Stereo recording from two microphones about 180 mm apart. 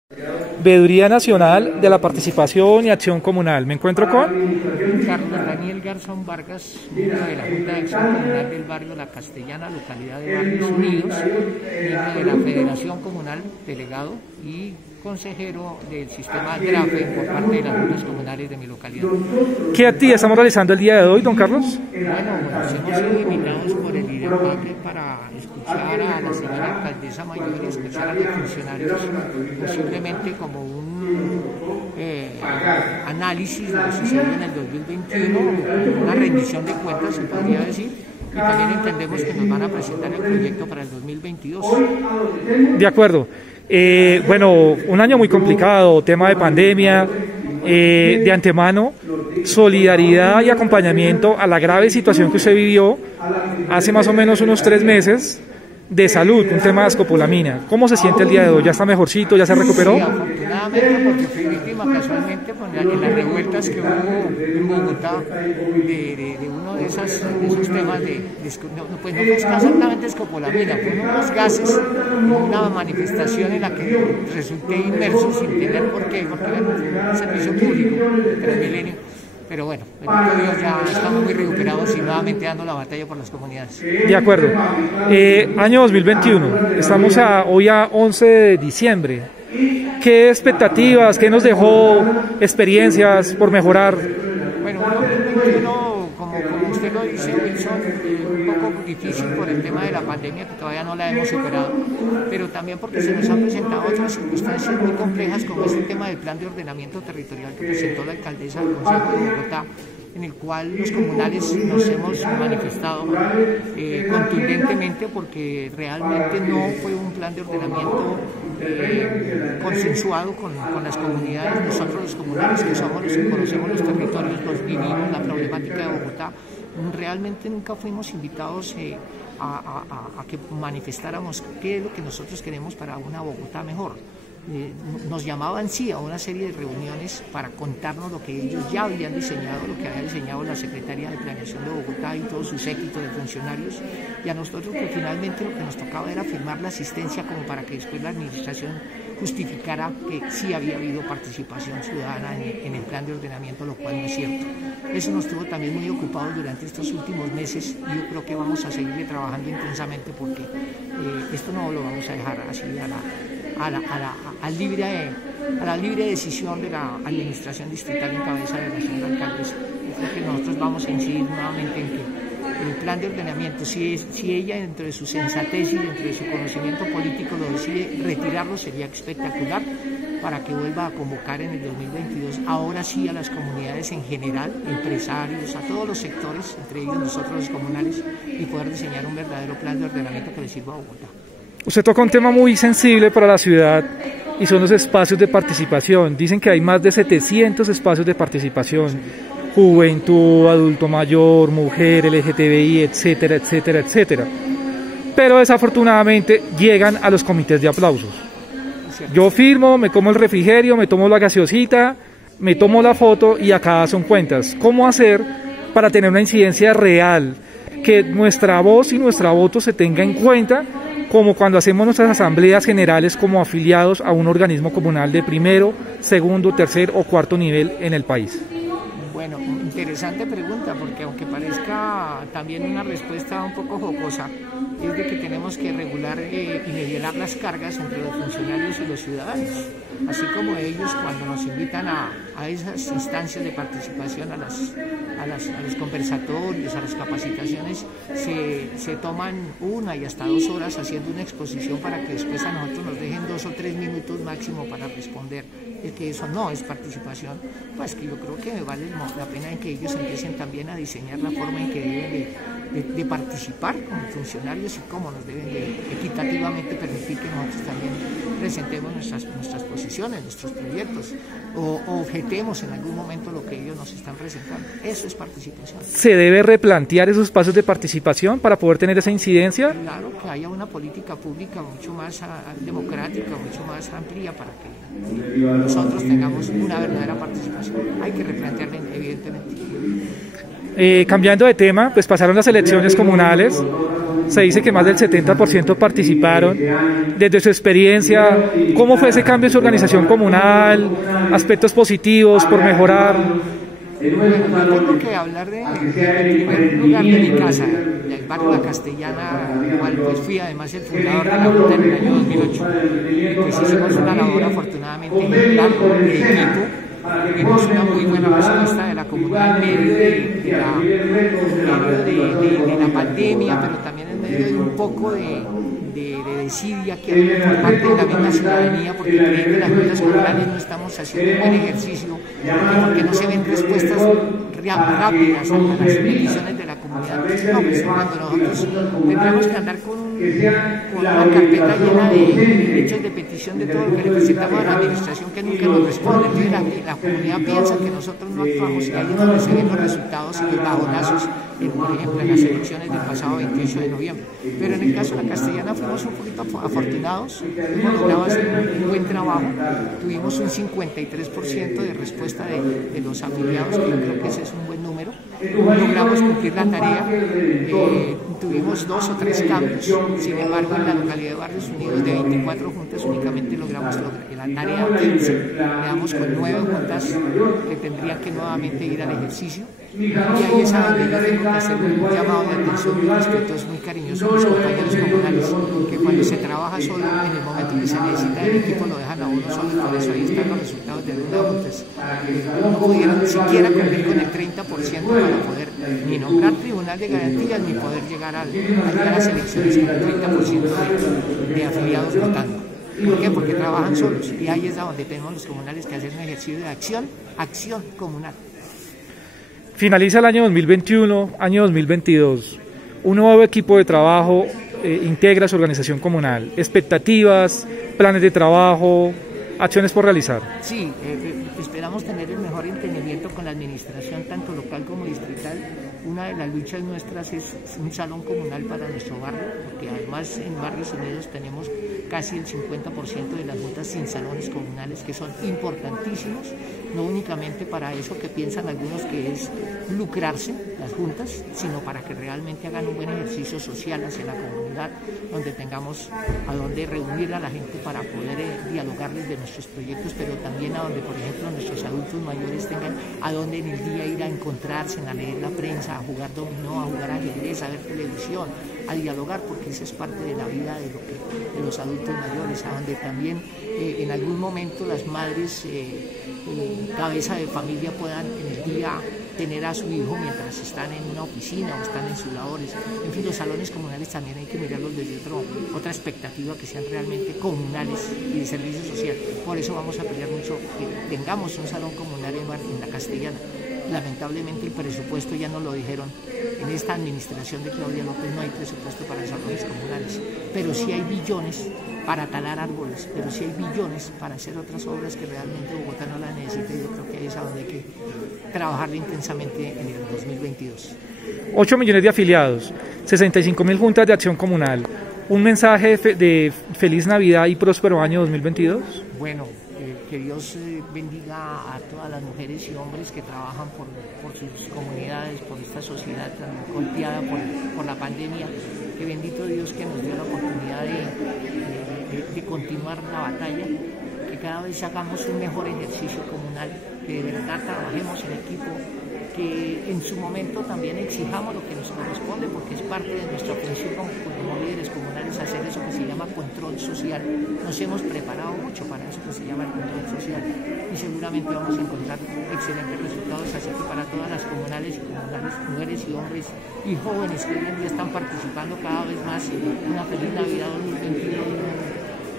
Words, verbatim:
Veeduría Nacional de la Participación y Acción Comunal. Me encuentro con Carlos Daniel Garzón Vargas, miembro de la Junta de Acción Comunal del barrio La Castellana, localidad de Barrios Unidos, miembro de la Federación Comunal, delegado y consejero del sistema GRAFE por parte de las juntas comunales de mi localidad. ¿Qué actividad estamos realizando el día de hoy, don Carlos? Bueno, pues hemos sido invitados por el IDEPAC para escuchar a la señora alcaldesa mayor y escuchar a los funcionarios, posiblemente como un eh, análisis de lo que sucedió en el dos mil veintiuno, una rendición de cuentas, se podría decir. Y también entendemos que nos van a presentar el proyecto para el dos mil veintidós. De acuerdo. Eh, bueno, un año muy complicado, tema de pandemia, eh, de antemano, solidaridad y acompañamiento a la grave situación que usted vivió hace más o menos unos tres meses de salud, un tema de escopolamina. ¿Cómo se siente el día de hoy? ¿Ya está mejorcito? ¿Ya se recuperó? Sí, afortunadamente, porque fui víctima casualmente con la, en las revueltas que hubo en Bogotá de, de, de uno de, esas, de esos temas de, de no, pues no fue exactamente escopolamina, fueron unos gases, una manifestación en la que resulté inmerso sin tener por qué, porque era un servicio público, Transmilenio. Pero bueno, bendito Dios, ya estamos muy recuperados y nuevamente dando la batalla por las comunidades. De acuerdo. Eh, año dos mil veintiuno, estamos a, hoy a once de diciembre. ¿Qué expectativas, qué nos dejó experiencias por mejorar? Bueno, dos mil veintiuno, como, como usted lo dice, Wilson, eh, un poco difícil por el tema de la pandemia, que todavía no la hemos superado, pero también porque se nos han presentado otras circunstancias muy complejas, como este tema del plan de ordenamiento territorial que presentó la alcaldesa del Consejo de Bogotá, en el cual los comunales nos hemos manifestado eh, contundentemente, porque realmente no fue un plan de ordenamiento eh, consensuado con, con las comunidades. Nosotros los comunales, que somos los que conocemos los territorios, los vivimos, la problemática de Bogotá, realmente nunca fuimos invitados eh, a, a, a que manifestáramos qué es lo que nosotros queremos para una Bogotá mejor. Eh, nos llamaban sí a una serie de reuniones para contarnos lo que ellos ya habían diseñado, lo que había diseñado la Secretaría de Planeación de Bogotá y todo su séquito de funcionarios, y a nosotros que finalmente lo que nos tocaba era firmar la asistencia como para que después la administración justificara que sí había habido participación ciudadana en, en el plan de ordenamiento, lo cual no es cierto. Eso nos tuvo también muy ocupados durante estos últimos meses, y yo creo que vamos a seguir trabajando intensamente porque eh, esto no lo vamos a dejar así a la A la, a, la, a, libre, a la libre decisión de la administración distrital en cabeza de la señora alcaldesa. Creo que nosotros vamos a incidir nuevamente en que el plan de ordenamiento, si, es, si ella dentro de su sensatez y dentro de su conocimiento político lo decide retirarlo, sería espectacular para que vuelva a convocar en el dos mil veintidós, ahora sí a las comunidades en general, empresarios, a todos los sectores, entre ellos nosotros los comunales, y poder diseñar un verdadero plan de ordenamiento que le sirva a Bogotá. Usted toca un tema muy sensible para la ciudad y son los espacios de participación. Dicen que hay más de setecientos espacios de participación, juventud, adulto mayor, mujer, L G T B I, etcétera, etcétera, etcétera. Pero desafortunadamente llegan a los comités de aplausos. Yo firmo, me como el refrigerio, me tomo la gaseosita, me tomo la foto y acá son cuentas. ¿Cómo hacer para tener una incidencia real, que nuestra voz y nuestra voto se tenga en cuenta, como cuando hacemos nuestras asambleas generales como afiliados a un organismo comunal de primero, segundo, tercer o cuarto nivel en el país? Bueno, interesante pregunta, porque aunque parezca también una respuesta un poco jocosa, es de que tenemos que regular eh, y nivelar las cargas entre los funcionarios y los ciudadanos, así como ellos cuando nos invitan a, a esas instancias de participación, a, las, a, las, a los conversatorios, a las capacitaciones, se, se toman una y hasta dos horas haciendo una exposición para que después a nosotros nos dejen dos o tres minutos máximo para responder. Es que eso no es participación, pues que yo creo que me vale la pena en que ellos empiecen también a diseñar la forma en que deben de, de, de participar como funcionarios y cómo nos deben de equitativamente permitir que nosotros también presentemos nuestras, nuestras posiciones, nuestros proyectos, o, o objetemos en algún momento lo que ellos nos están presentando. Eso es participación. ¿Se debe replantear esos espacios de participación para poder tener esa incidencia? Claro, que haya una política pública mucho más a, democrática, mucho más amplia para que nosotros tengamos una verdadera participación. Hay que replantearla evidentemente. Eh, cambiando de tema, pues pasaron las elecciones comunales. Se dice que más del setenta por ciento participaron. Desde su experiencia, ¿cómo fue ese cambio en su organización comunal? ¿Aspectos positivos por mejorar? Tengo que hablar de, en primer lugar, de mi casa, del barrio La Castellana, cual pues fui además el fundador de la Junta en el año dos mil ocho. Y pues hicimos una labor afortunadamente ejemplar de equipo. Tuvimos una muy buena respuesta de la comunidad en medio de, de, la, de, de, de la pandemia, pero también en medio de un poco de, de, de desidia que hay por parte de la misma ciudadanía, porque creen que las juntas comunales no estamos haciendo un buen ejercicio, porque no se ven respuestas rápidas a las peticiones de la comunidad. No, pues cuando nosotros tendremos que andar con, un, con una carpeta llena de hechos de petición de todo lo que representamos a la administración que nunca nos responde. Entonces la, la comunidad piensa que nosotros no actuamos, y ahí es donde se ven los resultados y los bajonazos, en, por ejemplo, en las elecciones del pasado veintiocho de noviembre. Pero en el caso de La Castellana fuimos un poquito afortunados, hemos logrado hacer un buen trabajo, tuvimos un cincuenta y tres por ciento de respuesta de, de los afiliados, que yo creo que ese es un buen número. Logramos cumplir la tarea, eh, tuvimos dos o tres cambios, sin embargo en la localidad de Barrios Unidos de veinticuatro juntas únicamente logramos la tarea quince, quedamos con nueve juntas que tendrían que nuevamente ir al ejercicio, y ahí es a donde yo tengo que hacer un llamado de atención muy respetuoso, muy cariñoso a mis compañeros comunales, que cuando se trabaja solo, en el momento que se necesita el equipo lo dejan a uno solo, y por eso ahí están los resultados de algunas juntas. No pudieron siquiera cumplir con el treinta por ciento para poder ni nombrar tribunal de garantías ni poder llegar al, a las elecciones con el treinta por ciento de, de afiliados votando. ¿Por qué? Porque trabajan solos, y ahí es donde tenemos los comunales que hacer un ejercicio de acción, acción comunal. Finaliza el año dos mil veintiuno, año dos mil veintidós, un nuevo equipo de trabajo eh, integra su organización comunal. Expectativas, planes de trabajo, acciones por realizar. Sí, eh, esperamos tener el mejor entendimiento con la administración, tanto local como distrital. Una de las luchas nuestras es un salón comunal para nuestro barrio, porque además en Barrios Unidos tenemos casi el cincuenta por ciento de las juntas sin salones comunales, que son importantísimos, no únicamente para eso que piensan algunos que es lucrarse las juntas, sino para que realmente hagan un buen ejercicio social hacia la comunidad, donde tengamos a donde reunir a la gente para poder eh, dialogarles de nuestros proyectos, pero también a donde, por ejemplo, nuestros adultos mayores tengan a donde en el día ir a encontrarse, a leer la prensa, a jugar dominó, a jugar ajedrez, a ver televisión, a dialogar, porque esa es parte de la vida de, lo que, de los adultos mayores, a donde también eh, en algún momento las madres eh, eh, cabeza de familia puedan en el día tener a su hijo mientras están en una oficina o están en sus labores. En fin, los salones comunales también hay que mirarlos desde otro, otra expectativa, que sean realmente comunales y de servicio social. Por eso vamos a pelear mucho que tengamos un salón comunal en, en La Castellana. Lamentablemente el presupuesto ya nos lo dijeron, en esta administración de Claudia López no hay presupuesto para salones comunales, pero sí hay billones para talar árboles, pero sí hay billones para hacer otras obras que realmente Bogotá no las necesita, y yo creo que ahí es a donde hay que trabajarle intensamente en el dos mil veintidós. ocho millones de afiliados, sesenta y cinco mil juntas de acción comunal. ¿Un mensaje de, fe, de feliz Navidad y próspero año dos mil veintidós? Bueno, eh, que Dios eh, bendiga a todas las mujeres y hombres que trabajan por, por sus comunidades, por esta sociedad tan golpeada por, por la pandemia. Que bendito Dios que nos dio la oportunidad de, de, de, de continuar la batalla, que cada vez hagamos un mejor ejercicio comunal, que de verdad trabajemos en equipo, que en su momento también exijamos lo que nos corresponde, porque es parte de nuestra función como, como líderes comunales hacer eso que se llama control social. Nos hemos preparado mucho para eso que se llama el control social, y seguramente vamos a encontrar excelentes resultados. Así que para todas las comunales y comunales, mujeres y hombres y jóvenes que hoy en día están participando cada vez más, una feliz Navidad dos mil veintiuno.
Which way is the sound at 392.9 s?
Centre (ahead or behind).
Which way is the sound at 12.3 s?
5° left (ahead or behind).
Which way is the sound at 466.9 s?
Centre (ahead or behind).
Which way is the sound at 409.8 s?
5° right (ahead or behind).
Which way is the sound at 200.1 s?
25° right (ahead or behind).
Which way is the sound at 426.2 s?
5° left (ahead or behind).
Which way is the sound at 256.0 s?
Centre (ahead or behind).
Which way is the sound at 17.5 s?
Centre (ahead or behind).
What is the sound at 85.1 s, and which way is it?
A man's voice, centre (ahead or behind).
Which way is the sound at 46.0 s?
Centre (ahead or behind).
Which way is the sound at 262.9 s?
Centre (ahead or behind).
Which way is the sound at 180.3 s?
5° left (ahead or behind).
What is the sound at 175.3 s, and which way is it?
Speech, 10° left (ahead or behind).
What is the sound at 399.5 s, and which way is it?
A man's voice, centre (ahead or behind).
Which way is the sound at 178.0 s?
10° left (ahead or behind).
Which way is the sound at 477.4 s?
Centre (ahead or behind).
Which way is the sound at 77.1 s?
Centre (ahead or behind).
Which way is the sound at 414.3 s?
Centre (ahead or behind).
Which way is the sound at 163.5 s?
5° left (ahead or behind).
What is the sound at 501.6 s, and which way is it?
Speech, 5° right (ahead or behind).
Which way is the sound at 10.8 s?
5° left (ahead or behind).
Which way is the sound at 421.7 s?
5° left (ahead or behind).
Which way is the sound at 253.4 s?
Centre (ahead or behind).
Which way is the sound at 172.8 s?
5° left (ahead or behind).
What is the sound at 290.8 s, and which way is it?
Speech, centre (ahead or behind).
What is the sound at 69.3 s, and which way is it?
A man's voice, 5° left (ahead or behind).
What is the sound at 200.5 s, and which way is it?
Speech, 10° right (ahead or behind).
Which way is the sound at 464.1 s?
5° left (ahead or behind).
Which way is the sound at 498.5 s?
Centre (ahead or behind).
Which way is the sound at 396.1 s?
5° left (ahead or behind).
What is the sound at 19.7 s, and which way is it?
Speech, centre (ahead or behind).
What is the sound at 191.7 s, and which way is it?
Speech, centre (ahead or behind).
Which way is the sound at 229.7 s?
Centre (ahead or behind).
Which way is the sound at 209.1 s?
5° right (ahead or behind).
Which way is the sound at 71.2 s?
Centre (ahead or behind).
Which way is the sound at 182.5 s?
5° left (ahead or behind).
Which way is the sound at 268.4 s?
Centre (ahead or behind).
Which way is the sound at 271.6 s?
Centre (ahead or behind).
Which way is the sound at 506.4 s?
5° right (ahead or behind).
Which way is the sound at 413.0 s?
Centre (ahead or behind).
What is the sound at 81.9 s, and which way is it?
A man's voice, centre (ahead or behind).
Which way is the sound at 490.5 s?
5° left (ahead or behind).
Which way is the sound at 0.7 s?
Centre (ahead or behind).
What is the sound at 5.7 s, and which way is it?
A man's voice, 5° left (ahead or behind).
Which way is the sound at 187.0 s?
15° right (ahead or behind).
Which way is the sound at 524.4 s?
10° left (ahead or behind).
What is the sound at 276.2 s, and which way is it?
Speech, 5° right (ahead or behind).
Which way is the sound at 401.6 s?
Centre (ahead or behind).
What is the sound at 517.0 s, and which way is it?
A woman's voice, 10° left (ahead or behind).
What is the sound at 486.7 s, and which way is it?
Speech, 5° left (ahead or behind).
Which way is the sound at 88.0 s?
15° left (ahead or behind).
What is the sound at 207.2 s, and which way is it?
Speech, 5° right (ahead or behind).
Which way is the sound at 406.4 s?
Centre (ahead or behind).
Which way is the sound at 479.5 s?
5° left (ahead or behind).